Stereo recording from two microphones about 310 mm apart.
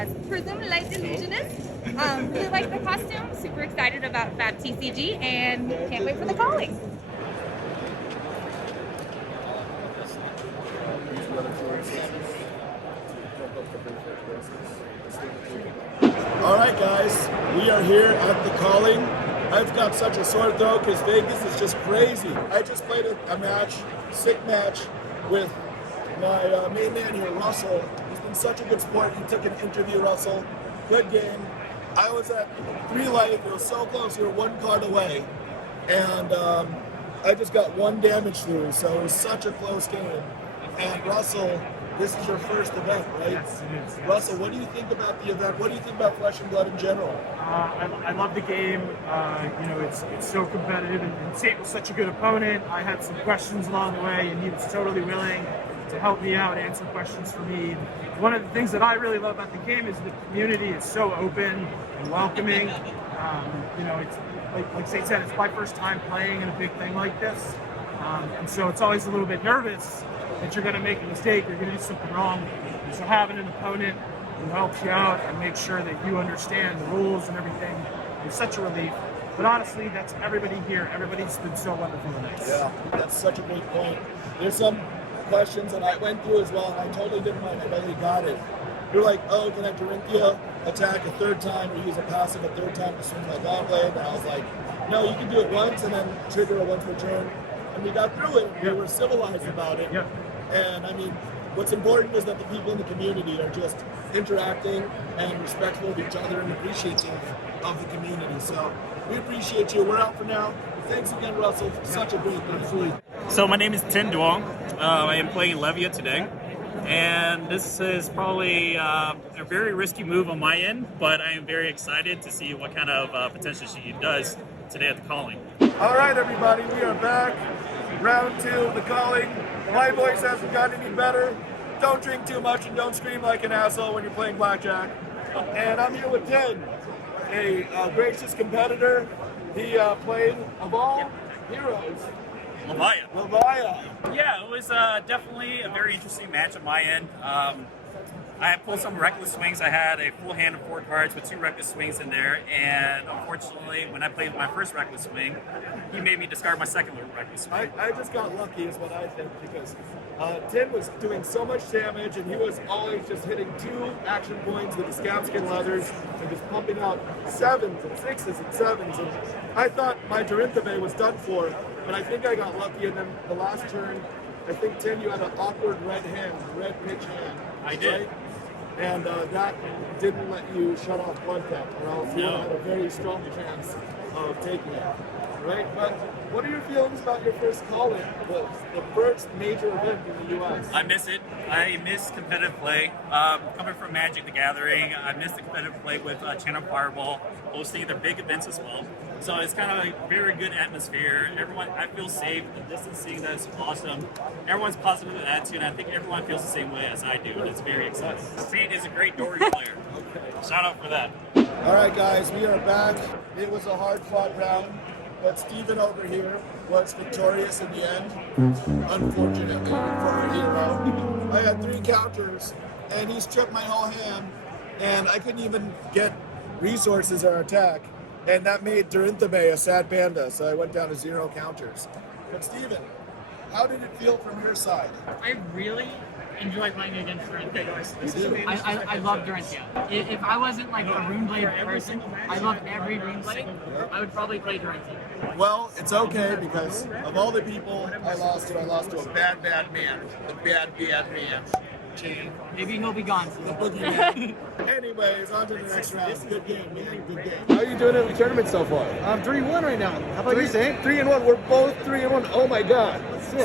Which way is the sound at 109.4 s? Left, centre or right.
Centre.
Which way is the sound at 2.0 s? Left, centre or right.
Centre.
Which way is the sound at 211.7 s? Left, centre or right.
Centre.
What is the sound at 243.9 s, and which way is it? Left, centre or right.
Speech, centre.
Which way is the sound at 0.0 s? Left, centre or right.
Centre.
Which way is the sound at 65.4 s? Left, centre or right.
Centre.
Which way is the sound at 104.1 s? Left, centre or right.
Centre.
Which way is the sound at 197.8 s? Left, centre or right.
Centre.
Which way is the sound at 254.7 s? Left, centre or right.
Centre.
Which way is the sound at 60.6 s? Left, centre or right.
Centre.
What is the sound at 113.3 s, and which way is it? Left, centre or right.
Speech, centre.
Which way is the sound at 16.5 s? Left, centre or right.
Centre.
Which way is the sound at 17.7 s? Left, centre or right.
Centre.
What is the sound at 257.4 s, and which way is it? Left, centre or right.
Speech, centre.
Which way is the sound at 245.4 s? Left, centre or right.
Centre.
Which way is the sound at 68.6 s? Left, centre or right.
Centre.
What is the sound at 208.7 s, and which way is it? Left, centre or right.
Speech, centre.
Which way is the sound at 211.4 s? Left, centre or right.
Centre.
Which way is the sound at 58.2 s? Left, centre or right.
Centre.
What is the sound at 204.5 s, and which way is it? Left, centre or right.
Speech, centre.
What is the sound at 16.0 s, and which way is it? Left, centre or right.
Vehicle, centre.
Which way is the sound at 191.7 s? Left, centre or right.
Centre.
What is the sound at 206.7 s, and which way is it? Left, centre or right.
Speech, centre.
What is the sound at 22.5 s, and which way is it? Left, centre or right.
Speech, centre.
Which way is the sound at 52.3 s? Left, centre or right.
Centre.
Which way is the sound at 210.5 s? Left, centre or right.
Centre.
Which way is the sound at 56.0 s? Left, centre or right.
Centre.